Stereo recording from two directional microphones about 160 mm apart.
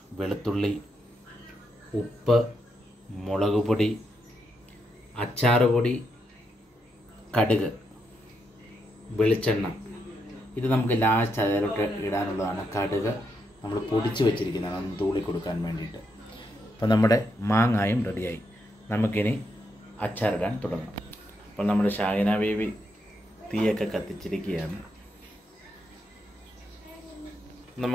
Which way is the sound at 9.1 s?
5° left (ahead or behind).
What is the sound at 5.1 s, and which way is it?
Speech, 5° left (ahead or behind).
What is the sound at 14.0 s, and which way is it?
Speech, 30° left (ahead or behind).